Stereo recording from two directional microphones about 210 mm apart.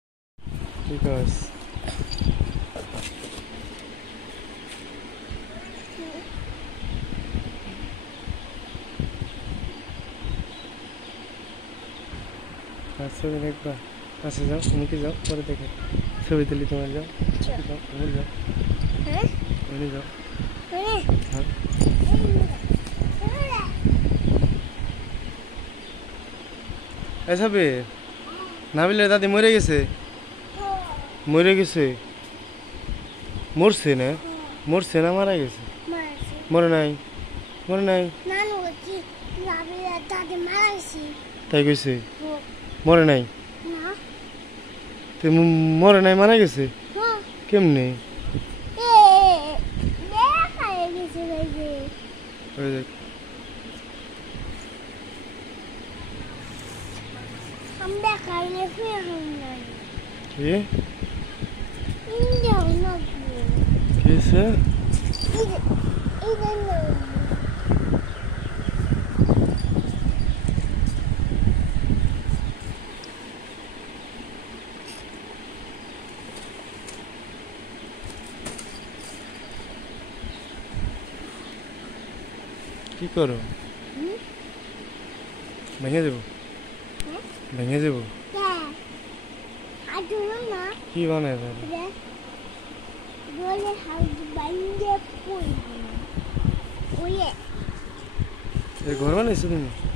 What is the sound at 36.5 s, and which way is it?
Speech, 5° right (ahead or behind).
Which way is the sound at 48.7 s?
20° right (ahead or behind).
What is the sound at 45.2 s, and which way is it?
Speech, 20° right (ahead or behind).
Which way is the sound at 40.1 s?
35° right (ahead or behind).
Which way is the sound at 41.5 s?
15° right (ahead or behind).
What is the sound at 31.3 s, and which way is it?
Speech, 5° right (ahead or behind).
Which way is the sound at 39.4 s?
35° right (ahead or behind).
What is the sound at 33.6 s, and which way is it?
Speech, 10° right (ahead or behind).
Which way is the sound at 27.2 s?
5° left (ahead or behind).